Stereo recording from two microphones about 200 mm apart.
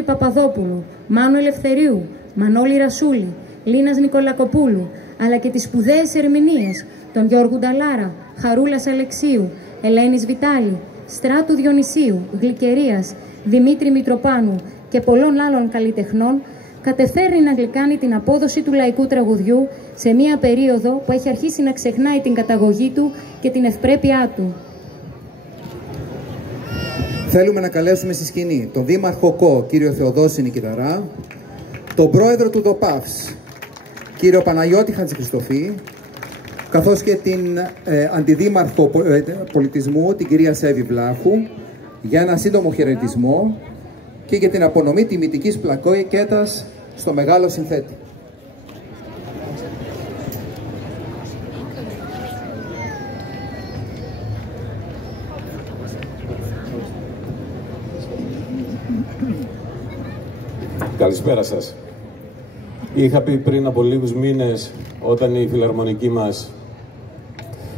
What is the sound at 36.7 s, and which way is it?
Speech, 60° right (ahead or behind).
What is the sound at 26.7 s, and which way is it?
Speech, 40° right (ahead or behind).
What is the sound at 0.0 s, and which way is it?
A woman's voice, 60° right (ahead or behind).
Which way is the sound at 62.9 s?
20° left (ahead or behind).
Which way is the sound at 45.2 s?
55° right (ahead or behind).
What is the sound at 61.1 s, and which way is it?
Speech, 20° left (ahead or behind).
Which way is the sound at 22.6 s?
50° right (ahead or behind).